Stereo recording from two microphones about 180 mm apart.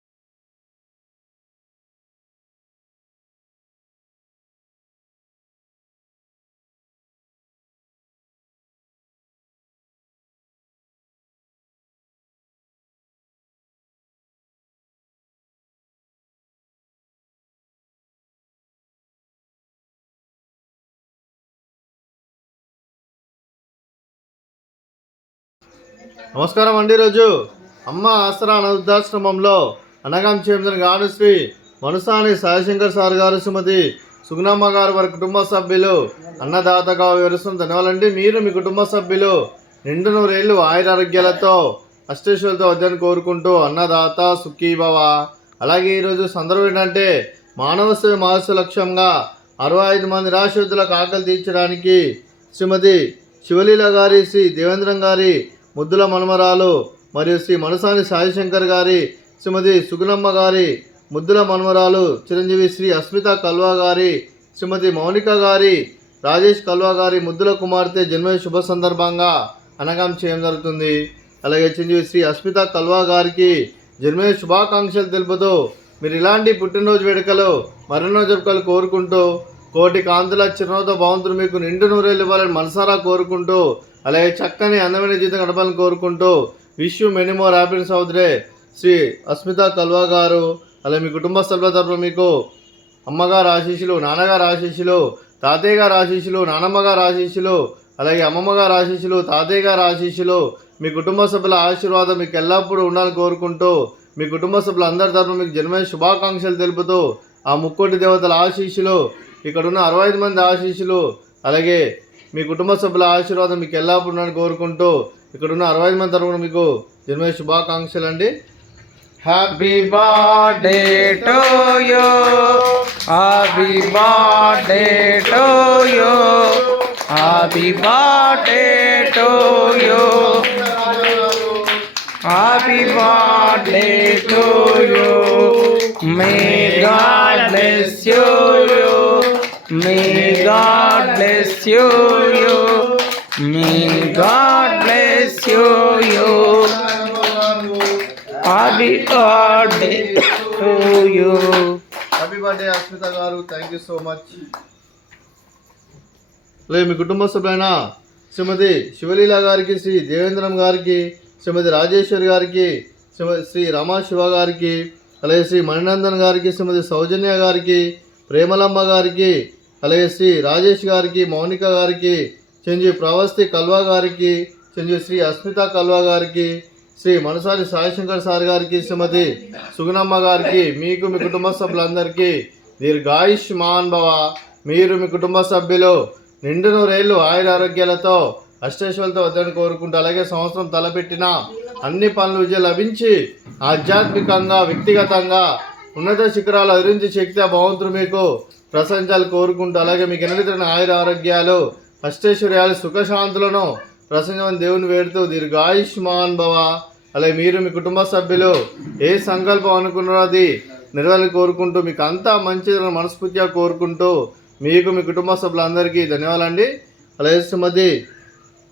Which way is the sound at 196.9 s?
20° right (ahead or behind).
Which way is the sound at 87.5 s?
20° right (ahead or behind).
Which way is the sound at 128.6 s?
5° left (ahead or behind).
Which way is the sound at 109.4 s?
20° right (ahead or behind).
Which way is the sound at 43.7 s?
20° right (ahead or behind).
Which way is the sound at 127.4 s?
5° left (ahead or behind).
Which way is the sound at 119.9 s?
5° left (ahead or behind).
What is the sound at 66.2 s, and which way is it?
A man's voice, 15° right (ahead or behind).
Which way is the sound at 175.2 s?
20° right (ahead or behind).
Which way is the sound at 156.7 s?
5° right (ahead or behind).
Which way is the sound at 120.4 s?
5° left (ahead or behind).